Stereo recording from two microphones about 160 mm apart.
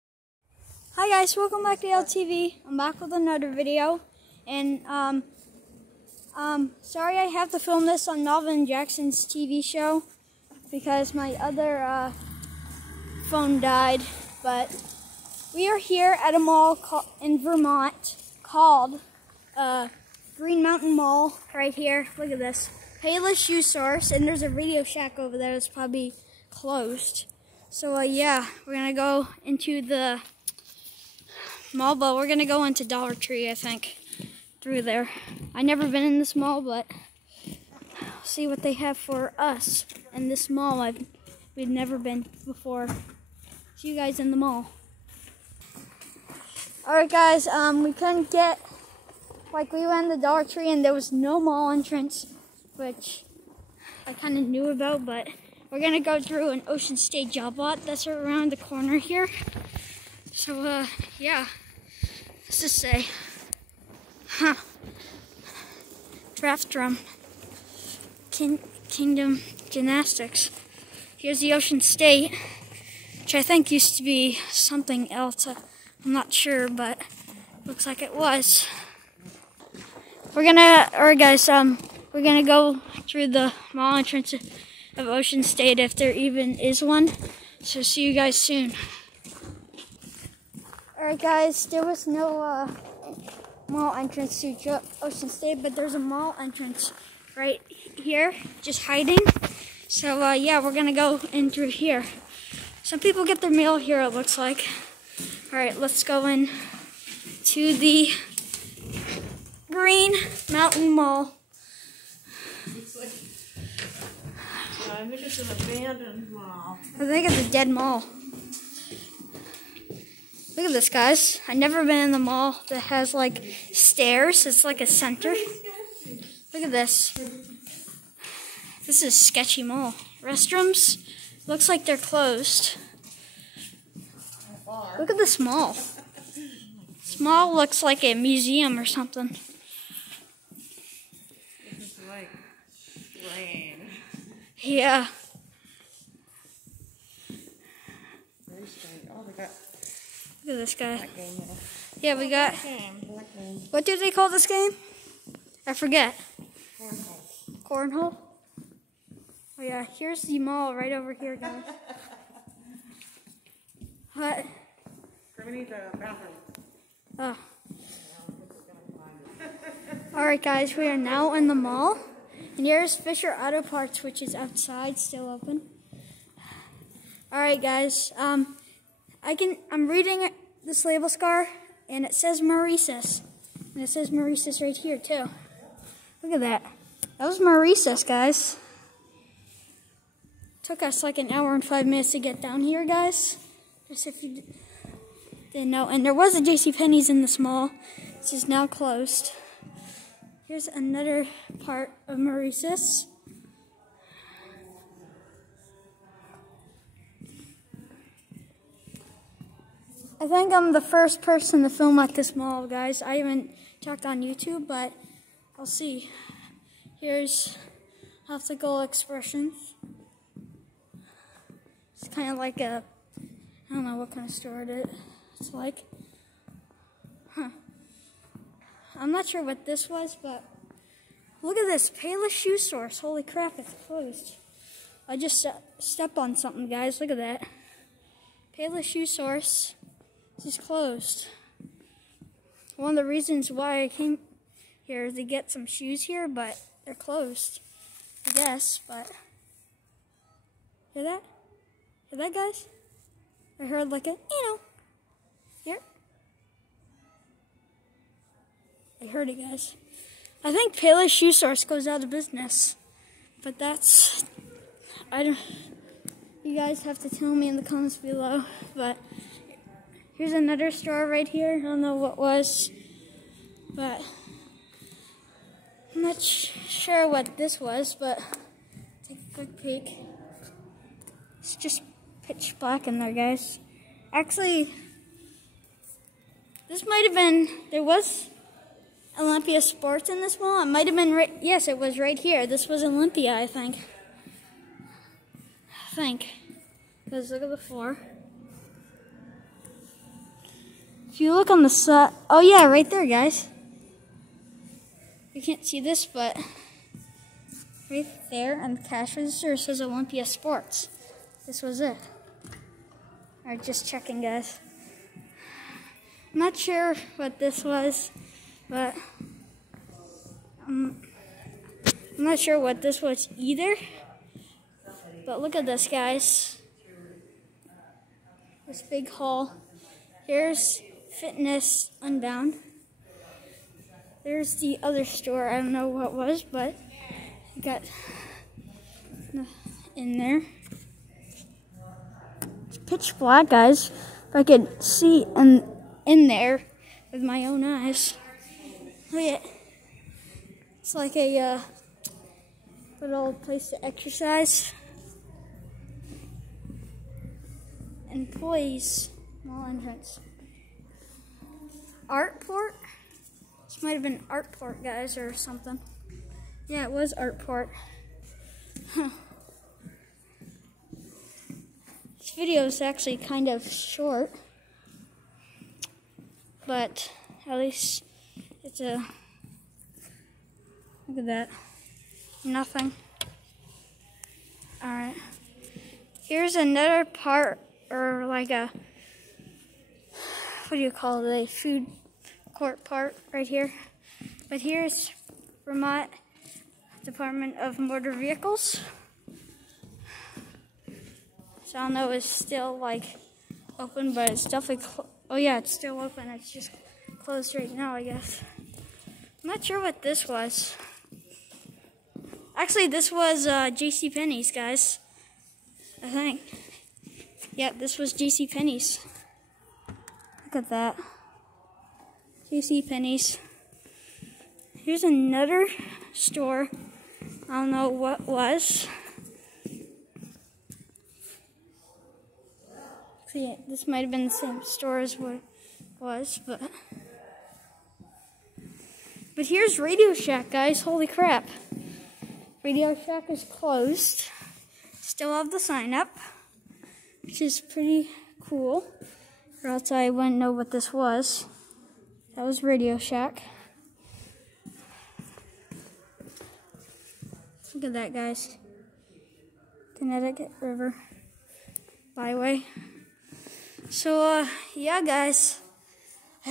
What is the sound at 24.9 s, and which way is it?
A woman's voice, 45° left (ahead or behind).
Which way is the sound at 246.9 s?
30° left (ahead or behind).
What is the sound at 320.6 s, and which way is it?
Speech, 5° left (ahead or behind).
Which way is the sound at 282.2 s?
15° left (ahead or behind).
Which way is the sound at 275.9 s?
30° left (ahead or behind).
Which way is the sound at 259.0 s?
40° left (ahead or behind).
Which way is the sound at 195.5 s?
40° left (ahead or behind).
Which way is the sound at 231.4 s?
20° left (ahead or behind).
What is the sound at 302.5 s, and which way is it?
A woman's voice, 40° left (ahead or behind).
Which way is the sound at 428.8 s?
5° right (ahead or behind).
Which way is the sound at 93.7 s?
Centre (ahead or behind).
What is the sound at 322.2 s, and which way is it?
Speech, centre (ahead or behind).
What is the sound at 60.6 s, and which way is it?
Speech, 10° left (ahead or behind).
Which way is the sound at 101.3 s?
10° left (ahead or behind).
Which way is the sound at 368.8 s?
35° left (ahead or behind).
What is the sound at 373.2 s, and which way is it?
A woman's voice, 15° left (ahead or behind).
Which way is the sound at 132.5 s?
5° left (ahead or behind).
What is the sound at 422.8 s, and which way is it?
A woman's voice, 5° right (ahead or behind).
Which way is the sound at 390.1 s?
20° left (ahead or behind).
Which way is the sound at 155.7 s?
10° left (ahead or behind).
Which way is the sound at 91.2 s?
5° left (ahead or behind).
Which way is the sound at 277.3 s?
20° left (ahead or behind).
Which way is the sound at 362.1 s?
10° left (ahead or behind).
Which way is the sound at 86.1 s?
10° left (ahead or behind).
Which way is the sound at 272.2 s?
35° left (ahead or behind).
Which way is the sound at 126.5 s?
5° left (ahead or behind).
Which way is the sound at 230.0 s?
45° left (ahead or behind).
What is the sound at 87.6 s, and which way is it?
Speech, centre (ahead or behind).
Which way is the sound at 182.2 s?
30° left (ahead or behind).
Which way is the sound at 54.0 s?
30° left (ahead or behind).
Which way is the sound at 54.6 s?
10° left (ahead or behind).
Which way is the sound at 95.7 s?
20° left (ahead or behind).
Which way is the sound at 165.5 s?
Centre (ahead or behind).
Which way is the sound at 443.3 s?
35° left (ahead or behind).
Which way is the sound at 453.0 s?
Centre (ahead or behind).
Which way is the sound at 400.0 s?
Centre (ahead or behind).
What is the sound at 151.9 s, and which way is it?
Speech, 5° left (ahead or behind).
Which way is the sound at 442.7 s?
30° left (ahead or behind).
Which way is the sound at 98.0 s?
5° left (ahead or behind).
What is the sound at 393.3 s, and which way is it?
Speech, 15° left (ahead or behind).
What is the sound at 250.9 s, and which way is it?
A woman's voice, 30° left (ahead or behind).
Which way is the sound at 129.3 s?
Centre (ahead or behind).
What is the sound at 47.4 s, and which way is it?
A woman's voice, 15° right (ahead or behind).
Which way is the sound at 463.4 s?
15° right (ahead or behind).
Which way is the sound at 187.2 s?
20° left (ahead or behind).